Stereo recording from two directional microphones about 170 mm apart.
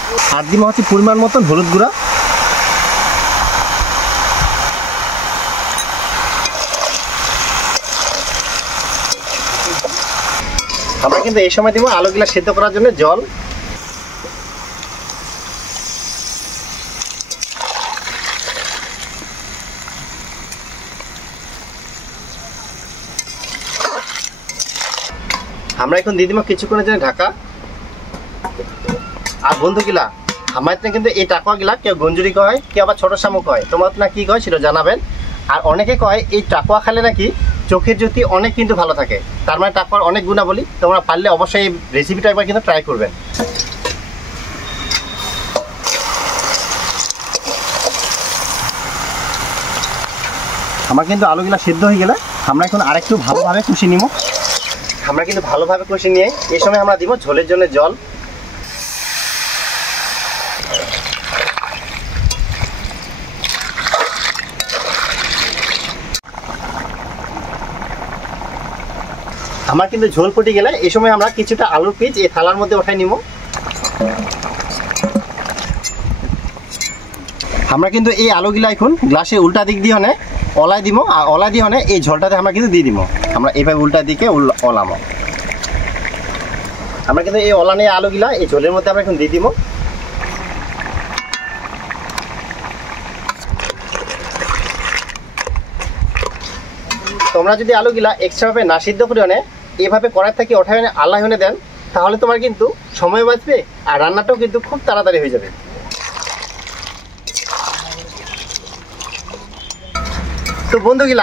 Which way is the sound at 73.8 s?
40° right (ahead or behind).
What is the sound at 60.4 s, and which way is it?
Water, 10° right (ahead or behind).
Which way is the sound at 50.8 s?
15° right (ahead or behind).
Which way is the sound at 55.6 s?
10° right (ahead or behind).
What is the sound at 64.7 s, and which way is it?
Music, 15° right (ahead or behind).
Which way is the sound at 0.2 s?
35° right (ahead or behind).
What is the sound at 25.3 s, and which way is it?
Speech, centre (ahead or behind).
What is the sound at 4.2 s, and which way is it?
Vehicle, 15° right (ahead or behind).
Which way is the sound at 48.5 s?
20° right (ahead or behind).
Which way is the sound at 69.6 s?
Centre (ahead or behind).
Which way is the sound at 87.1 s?
5° right (ahead or behind).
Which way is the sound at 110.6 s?
5° right (ahead or behind).